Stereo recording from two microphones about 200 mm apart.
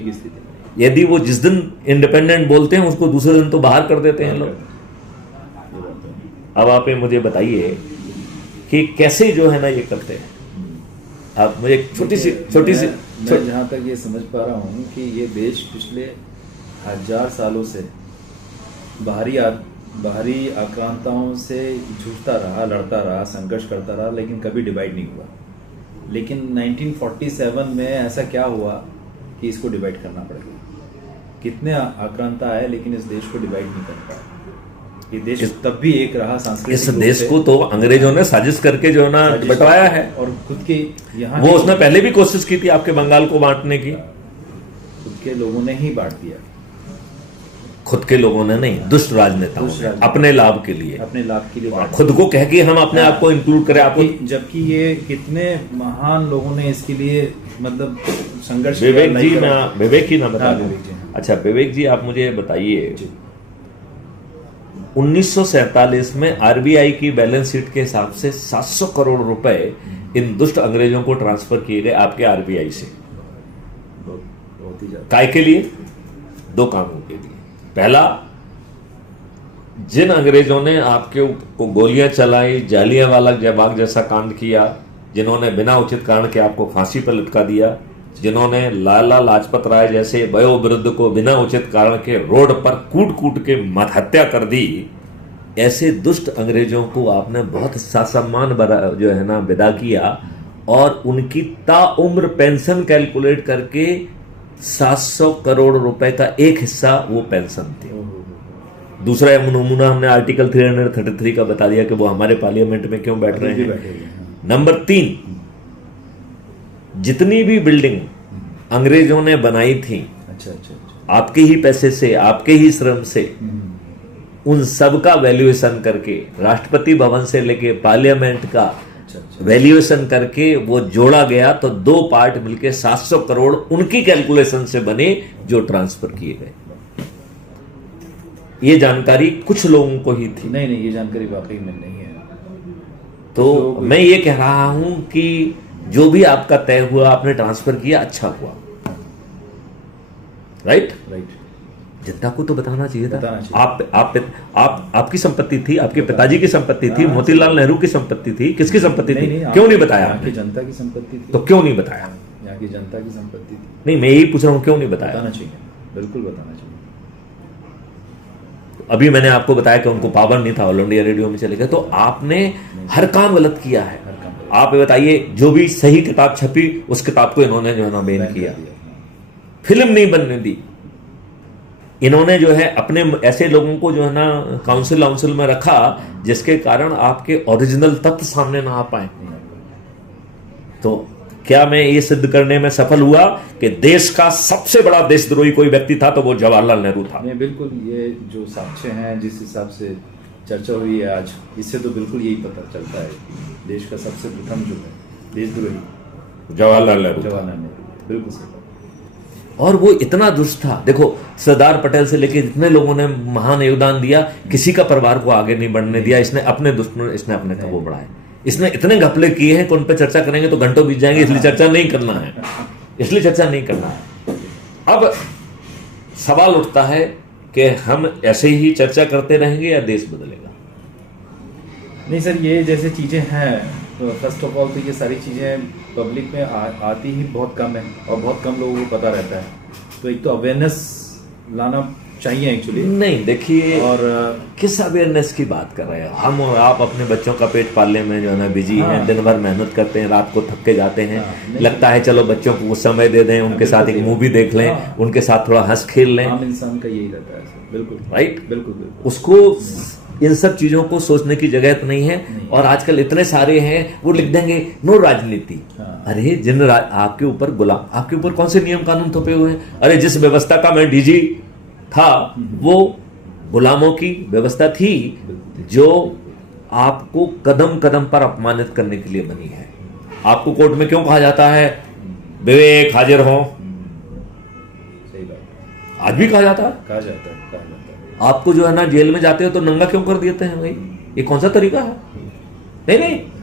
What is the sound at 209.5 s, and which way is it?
A man's voice, 45° left (ahead or behind).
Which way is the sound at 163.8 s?
40° left (ahead or behind).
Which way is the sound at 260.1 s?
40° left (ahead or behind).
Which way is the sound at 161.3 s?
40° left (ahead or behind).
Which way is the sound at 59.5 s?
45° left (ahead or behind).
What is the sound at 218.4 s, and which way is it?
A man's voice, 45° left (ahead or behind).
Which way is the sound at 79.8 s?
45° left (ahead or behind).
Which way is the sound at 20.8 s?
40° right (ahead or behind).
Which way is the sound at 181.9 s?
45° left (ahead or behind).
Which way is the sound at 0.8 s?
45° left (ahead or behind).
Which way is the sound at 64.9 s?
40° left (ahead or behind).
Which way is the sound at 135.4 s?
40° left (ahead or behind).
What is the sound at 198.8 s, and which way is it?
Speech, 50° right (ahead or behind).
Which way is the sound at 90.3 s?
45° left (ahead or behind).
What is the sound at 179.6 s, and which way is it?
Speech, 40° left (ahead or behind).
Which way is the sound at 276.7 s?
40° left (ahead or behind).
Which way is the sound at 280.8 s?
45° left (ahead or behind).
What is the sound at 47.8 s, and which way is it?
Speech, 45° left (ahead or behind).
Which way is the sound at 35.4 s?
40° left (ahead or behind).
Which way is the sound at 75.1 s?
45° left (ahead or behind).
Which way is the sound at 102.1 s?
40° left (ahead or behind).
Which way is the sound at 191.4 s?
45° left (ahead or behind).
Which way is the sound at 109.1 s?
45° left (ahead or behind).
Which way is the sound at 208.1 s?
50° right (ahead or behind).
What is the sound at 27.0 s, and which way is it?
Speech, 45° right (ahead or behind).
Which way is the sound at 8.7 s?
40° left (ahead or behind).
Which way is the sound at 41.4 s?
40° left (ahead or behind).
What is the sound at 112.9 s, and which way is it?
A man's voice, 45° left (ahead or behind).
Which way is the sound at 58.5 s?
50° right (ahead or behind).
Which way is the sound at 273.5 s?
40° left (ahead or behind).